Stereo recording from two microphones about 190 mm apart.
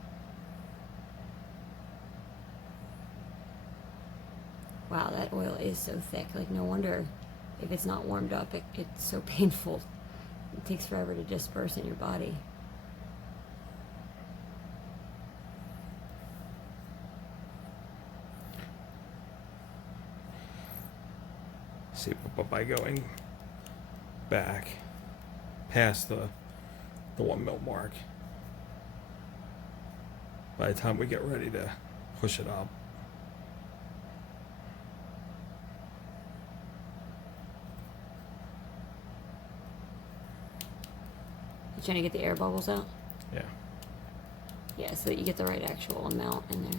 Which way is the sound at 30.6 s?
40° left (ahead or behind).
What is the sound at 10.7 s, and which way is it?
Speech, 30° right (ahead or behind).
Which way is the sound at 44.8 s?
25° right (ahead or behind).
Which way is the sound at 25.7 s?
40° left (ahead or behind).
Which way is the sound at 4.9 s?
30° right (ahead or behind).